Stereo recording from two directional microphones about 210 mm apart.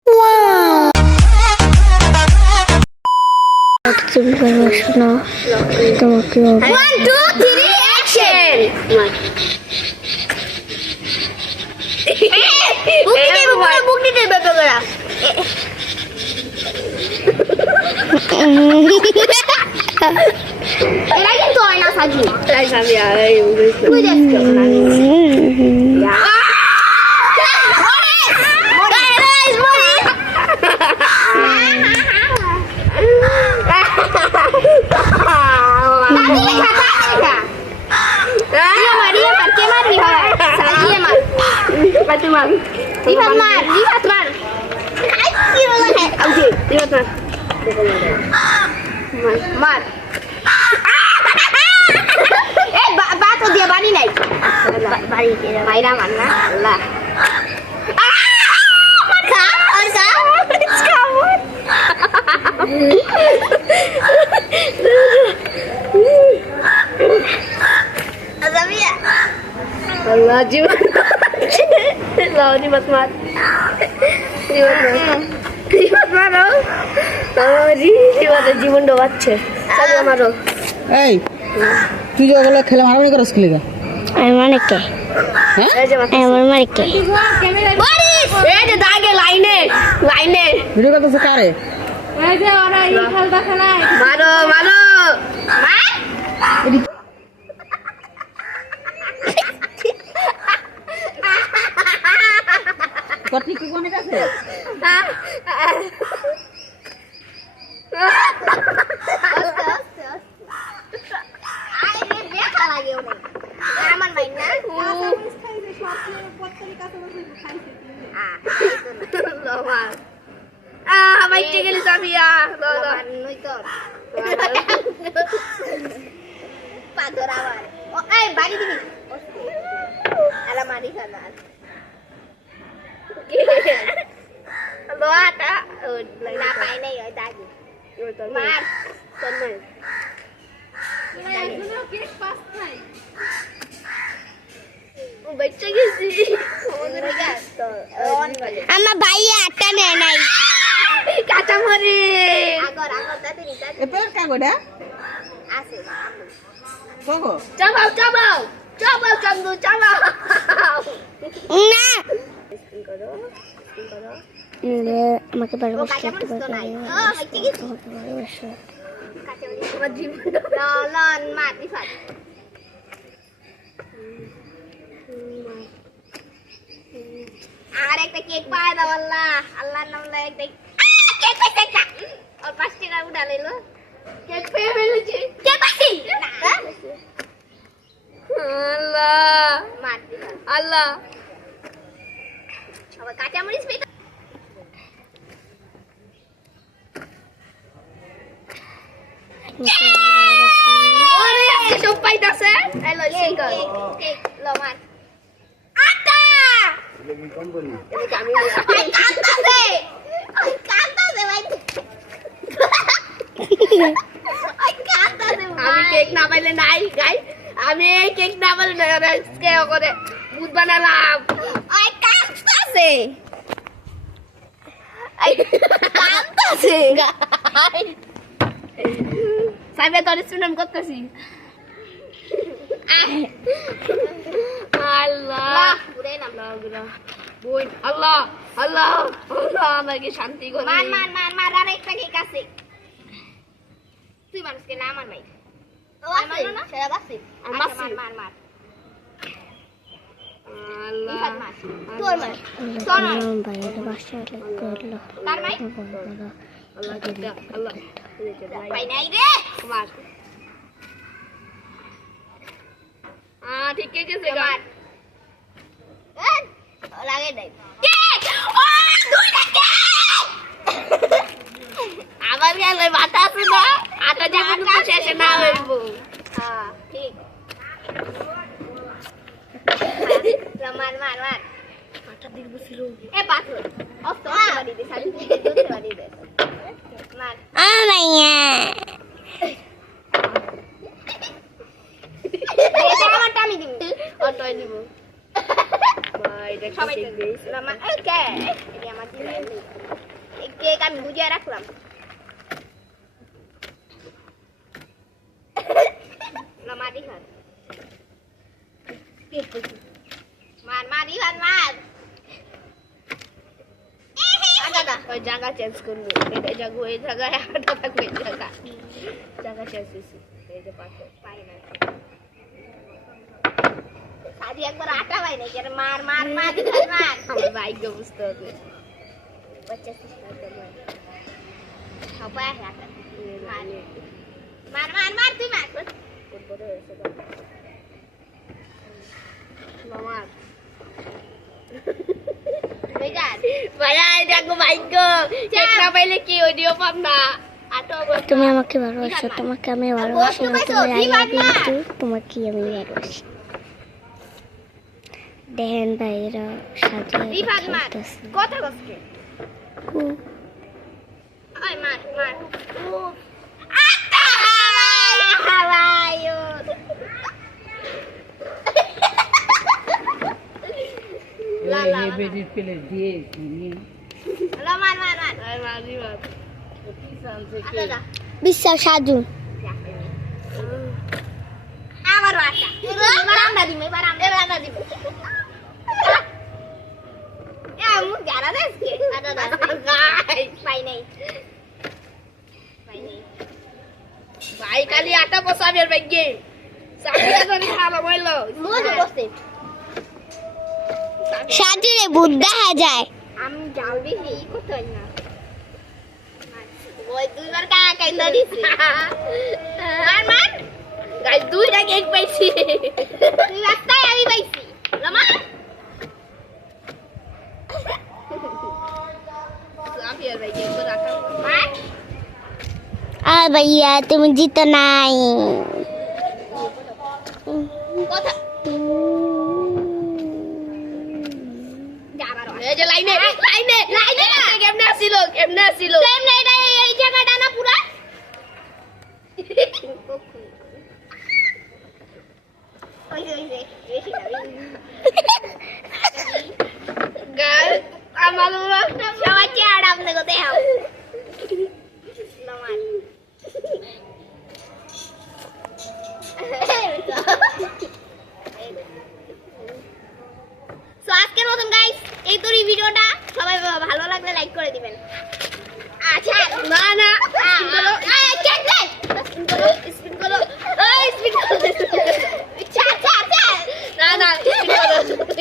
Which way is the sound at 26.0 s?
5° right (ahead or behind).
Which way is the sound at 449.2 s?
10° right (ahead or behind).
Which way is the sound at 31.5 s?
15° right (ahead or behind).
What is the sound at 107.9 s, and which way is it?
Laughter, 5° right (ahead or behind).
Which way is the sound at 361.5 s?
Centre (ahead or behind).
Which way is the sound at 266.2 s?
Centre (ahead or behind).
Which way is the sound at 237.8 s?
5° right (ahead or behind).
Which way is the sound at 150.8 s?
5° right (ahead or behind).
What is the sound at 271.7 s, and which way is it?
Speech, 5° right (ahead or behind).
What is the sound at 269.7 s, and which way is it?
Neigh, 5° right (ahead or behind).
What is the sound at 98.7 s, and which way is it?
Fowl, 15° right (ahead or behind).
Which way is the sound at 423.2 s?
Centre (ahead or behind).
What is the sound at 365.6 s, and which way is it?
Child singing, 5° right (ahead or behind).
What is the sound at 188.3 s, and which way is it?
A woman's voice, centre (ahead or behind).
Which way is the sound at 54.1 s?
5° left (ahead or behind).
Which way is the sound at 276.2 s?
10° right (ahead or behind).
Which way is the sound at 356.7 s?
Centre (ahead or behind).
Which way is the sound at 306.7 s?
5° right (ahead or behind).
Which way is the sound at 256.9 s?
Centre (ahead or behind).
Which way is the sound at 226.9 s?
30° right (ahead or behind).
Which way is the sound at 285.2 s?
5° left (ahead or behind).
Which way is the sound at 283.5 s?
Centre (ahead or behind).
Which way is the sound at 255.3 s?
10° right (ahead or behind).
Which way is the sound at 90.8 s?
45° right (ahead or behind).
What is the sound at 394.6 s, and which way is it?
A child's voice, centre (ahead or behind).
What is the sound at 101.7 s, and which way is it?
Laughter, 10° right (ahead or behind).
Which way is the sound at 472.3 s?
15° right (ahead or behind).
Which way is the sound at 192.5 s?
5° left (ahead or behind).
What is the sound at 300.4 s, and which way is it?
A child's voice, 10° right (ahead or behind).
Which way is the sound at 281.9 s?
5° right (ahead or behind).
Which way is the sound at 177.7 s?
5° right (ahead or behind).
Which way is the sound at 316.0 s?
Centre (ahead or behind).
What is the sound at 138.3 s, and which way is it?
A woman's voice, 10° right (ahead or behind).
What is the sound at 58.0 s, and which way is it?
Screaming, 5° right (ahead or behind).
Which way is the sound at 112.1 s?
15° right (ahead or behind).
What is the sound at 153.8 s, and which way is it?
A woman's voice, 30° right (ahead or behind).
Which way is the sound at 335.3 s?
5° right (ahead or behind).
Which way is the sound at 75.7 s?
5° right (ahead or behind).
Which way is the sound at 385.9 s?
Centre (ahead or behind).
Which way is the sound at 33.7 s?
5° right (ahead or behind).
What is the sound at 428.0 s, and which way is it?
Music, 5° right (ahead or behind).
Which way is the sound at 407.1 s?
Centre (ahead or behind).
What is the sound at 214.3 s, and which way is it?
A child's voice, 15° right (ahead or behind).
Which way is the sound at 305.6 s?
5° left (ahead or behind).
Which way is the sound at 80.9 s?
45° right (ahead or behind).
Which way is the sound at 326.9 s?
10° right (ahead or behind).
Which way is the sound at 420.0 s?
Centre (ahead or behind).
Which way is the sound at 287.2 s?
5° right (ahead or behind).